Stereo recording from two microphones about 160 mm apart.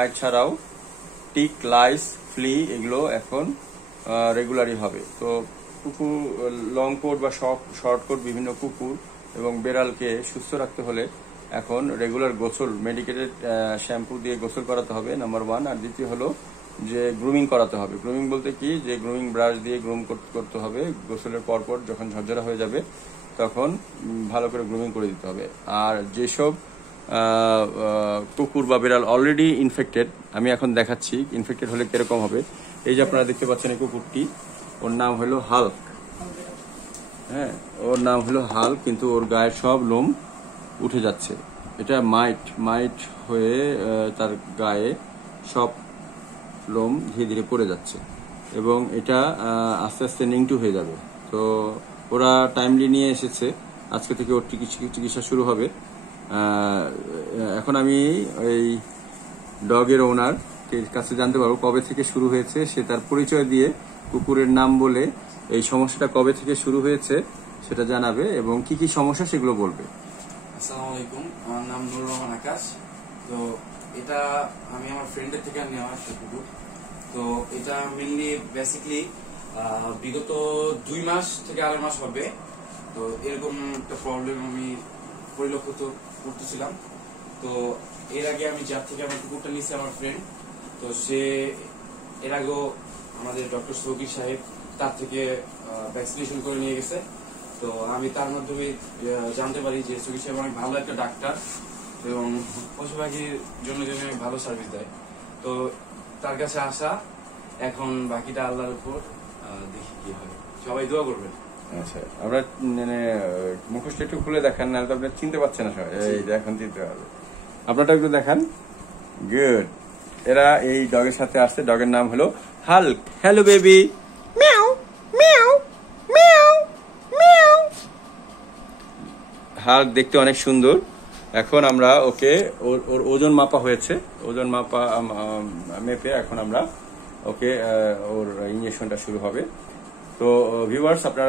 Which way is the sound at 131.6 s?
15° left (ahead or behind).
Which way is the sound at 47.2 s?
35° right (ahead or behind).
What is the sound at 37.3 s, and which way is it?
Speech, 5° left (ahead or behind).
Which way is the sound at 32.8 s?
85° right.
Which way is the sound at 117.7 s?
30° right (ahead or behind).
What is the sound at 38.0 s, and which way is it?
Speech, 10° right (ahead or behind).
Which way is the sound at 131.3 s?
5° right (ahead or behind).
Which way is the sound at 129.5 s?
5° right (ahead or behind).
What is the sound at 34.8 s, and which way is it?
Speech, 30° right (ahead or behind).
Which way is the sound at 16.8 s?
15° right (ahead or behind).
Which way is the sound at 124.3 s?
10° right (ahead or behind).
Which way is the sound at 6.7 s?
5° right (ahead or behind).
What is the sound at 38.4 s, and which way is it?
Speech, 25° right (ahead or behind).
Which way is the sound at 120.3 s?
10° left (ahead or behind).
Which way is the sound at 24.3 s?
10° right (ahead or behind).